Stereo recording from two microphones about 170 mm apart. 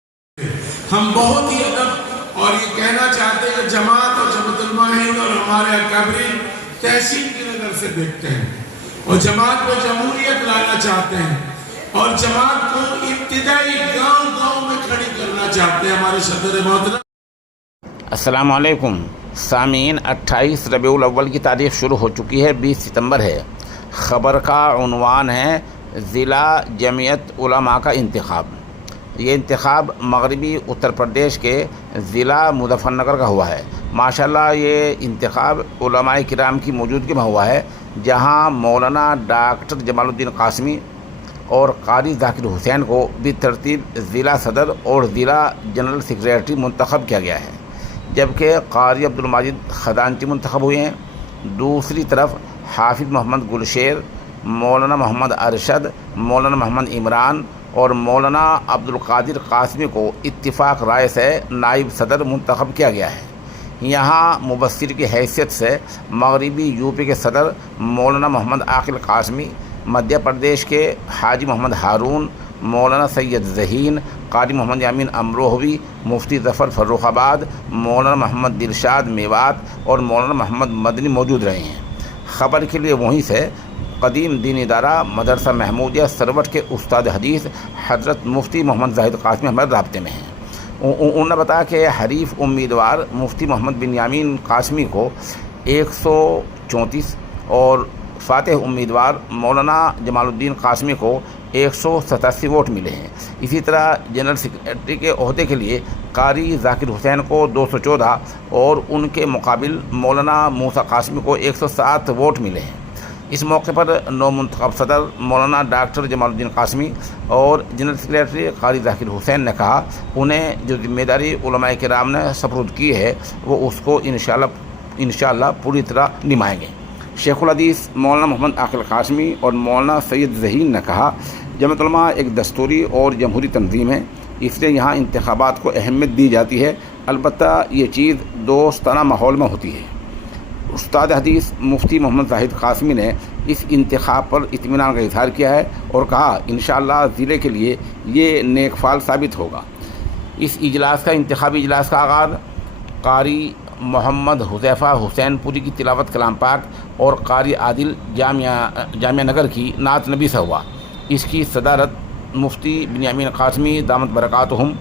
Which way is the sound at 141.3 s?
15° left (ahead or behind).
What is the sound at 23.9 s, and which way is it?
Speech, 25° left (ahead or behind).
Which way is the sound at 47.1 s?
20° left (ahead or behind).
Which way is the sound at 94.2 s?
20° left (ahead or behind).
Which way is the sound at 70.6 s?
20° left (ahead or behind).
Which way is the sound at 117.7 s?
20° left (ahead or behind).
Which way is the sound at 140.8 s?
20° left (ahead or behind).